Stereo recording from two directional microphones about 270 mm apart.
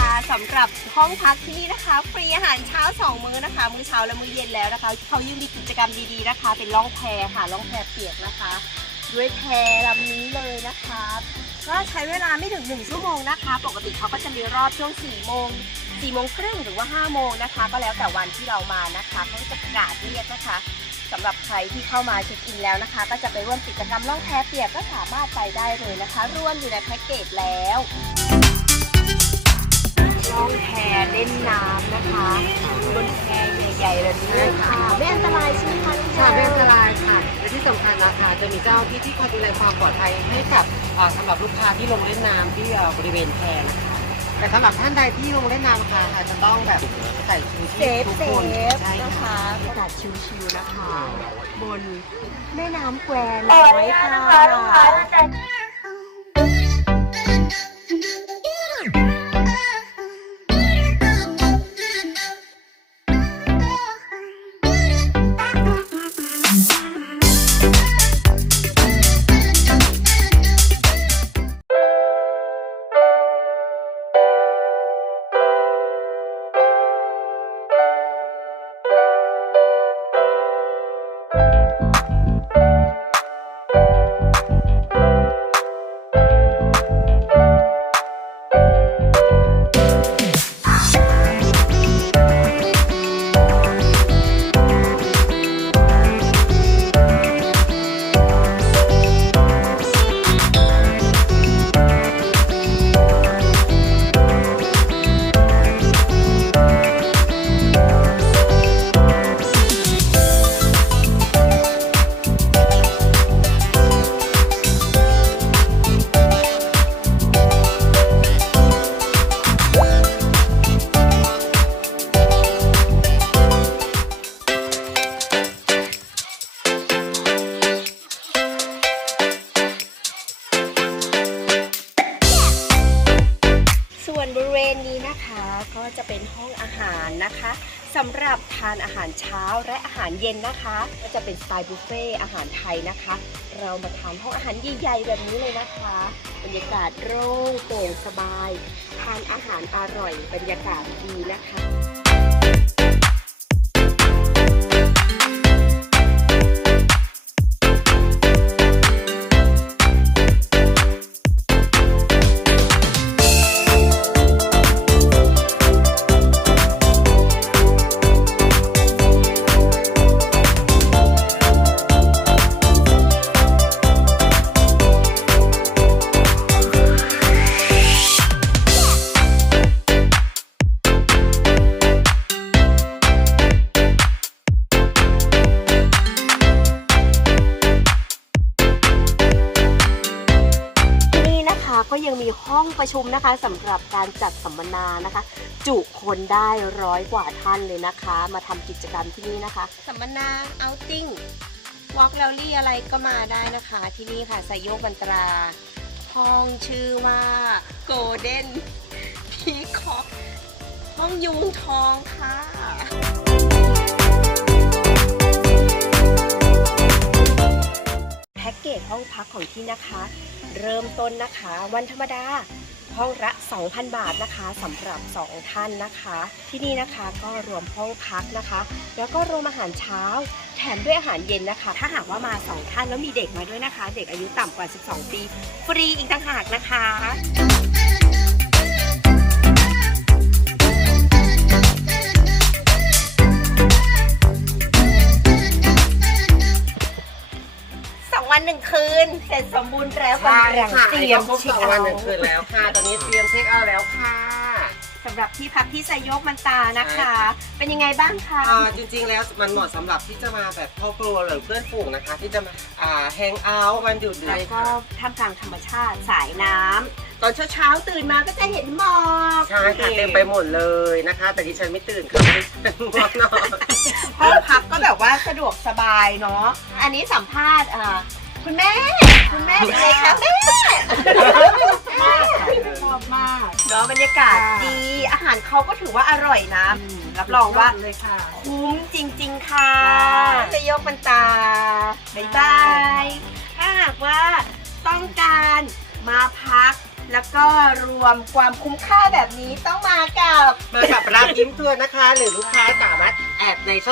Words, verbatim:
สำหรับห้องพักที่นี่นะคะฟรีอาหารเช้าสองมื้อนะคะมื้อเช้าและมื้อเย็นแล้วนะคะเขายังมีกิจกรรมดีๆนะคะเป็นล่องแพค่ะล่องแพเปียกนะคะด้วยแพลำนี้เลยนะคะก็ใช้เวลาไม่ถึงหนึ่งชั่วโมงนะคะปกติเขาก็จะมีรอบช่วงสี่โมงสี่โมงครึ่งหรือว่าห้าโมงนะคะก็แล้วแต่วันที่เรามานะคะเขาจะประกาศเรียกนะคะสำหรับใครที่เข้ามาเช็คอินแล้วนะคะก็จะไปร่วมกิจกรรมล่องแพเปียกก็สามารถไปได้เลยนะคะรวมอยู่ในแพ็กเกจแล้วล่องแพเล่นน้ำนะคะบนแพใหญ่ๆแบบนี้ค่ะไม่อันตรายใช่ไหมคะค่ะไม่อันตรายค่ะและที่สำคัญนะคะจะมีเจ้าที่ที่คอยดูแลความปลอดภัยให้กับสำหรับลูกค้าที่ลงเล่นน้ำที่บริเวณแพนะคะแต่สำหรับท่านใดที่ลงเล่นน้ำค่ะอาจจะต้องแบบใส่ชูชีพทุกคนใช่นะคะอากาศชิวๆนะคะบนแม่น้ำแควน้อยค่ะบริเวณนี้นะคะก็จะเป็นห้องอาหารนะคะสำหรับทานอาหารเช้าและอาหารเย็นนะคะก็จะเป็นสไตล์บุฟเฟ่อาหารไทยนะคะเรามาทานห้องอาหารใหญ่ๆแบบนี้เลยนะคะบรรยากาศโล่งโปร่งสบายทานอาหารอร่อยบรรยากาศดีนะคะ ก็ยังมีห้องประชุมนะคะสำหรับการจัดสัมมนานะคะจุคนได้ร้อยกว่าท่านเลยนะคะมาทำกิจกรรมที่นี่นะคะสัมมนาเอาท์ติ้งวอล์กแรลลี่อะไรก็มาได้นะคะที่นี่ค่ะไซโยกมันตราห้องชื่อว่าโกลเด้นพีคอคห้องยุงทองค่ะแพ็กเกจห้องพักของที่นะคะเริ่มต้นนะคะวันธรรมดาห้องละ สองพัน บาทนะคะสำหรับสองท่านนะคะที่นี่นะคะก็รวมห้องพักนะคะแล้วก็รวมอาหารเช้าแถมด้วยอาหารเย็นนะคะถ้าหากว่ามาสองท่านแล้วมีเด็กมาด้วยนะคะเด็กอายุต่ำกว่าสิบสองปีฟรีอีกต่างหากนะคะวันหนึ่งคืนเสร็จสมบูรณ์แล้วกำลังเตรียมเช็คเอาท์วันหนึ่งคืนแล้วค่ะตอนนี้เตรียมเช็คเอาท์แล้วค่ะสำหรับที่พักที่ไซโยกมันตานะคะเป็นยังไงบ้างคะจริงๆแล้วมันเหมาะสำหรับที่จะมาแบบครอบครัวหรือเพื่อนฝูงนะคะที่จะมาแฮงเอาท์วันหยุดแล้วก็ท่ามกลางธรรมชาติสายน้ำตอนเช้าๆตื่นมาก็จะเห็นหมอกใช่ค่ะเต็มไปหมดเลยนะคะแต่ดิฉันไม่ตื่นค่ะเป็นง่วงนอนห้องพักก็แบบว่าสะดวกสบายเนาะอันนี้สัมภาษณ์คุณแม่คุณแม่เป็นไงคะแม่ชอบมากเนาะบรรยากาศดีอาหารเขาก็ถือว่าอร่อยนะรับรองว่าคุ้มจริงๆค่ะไซโยกมันตาบ๊ายบายถ้าหากว่าต้องการมาพักแล้วก็รวมความคุ้มค่าแบบนี้ต้องมากับมากับร้านยิ้มทัวร์นะคะหรือลูกค้าสามารถแอดใน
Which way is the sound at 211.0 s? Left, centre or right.
Left.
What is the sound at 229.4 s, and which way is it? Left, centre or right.
Speech, left.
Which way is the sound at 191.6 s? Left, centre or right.
Centre.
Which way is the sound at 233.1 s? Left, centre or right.
Centre.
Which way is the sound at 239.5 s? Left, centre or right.
Centre.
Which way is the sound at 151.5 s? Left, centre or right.
Centre.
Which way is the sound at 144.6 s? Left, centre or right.
Left.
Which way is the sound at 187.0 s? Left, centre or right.
Centre.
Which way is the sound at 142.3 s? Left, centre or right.
Left.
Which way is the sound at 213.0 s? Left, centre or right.
Centre.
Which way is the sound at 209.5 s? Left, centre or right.
Left.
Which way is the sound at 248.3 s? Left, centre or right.
Centre.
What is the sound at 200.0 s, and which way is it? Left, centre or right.
Speech, left.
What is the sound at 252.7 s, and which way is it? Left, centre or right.
Chime, centre.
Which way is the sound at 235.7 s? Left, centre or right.
Centre.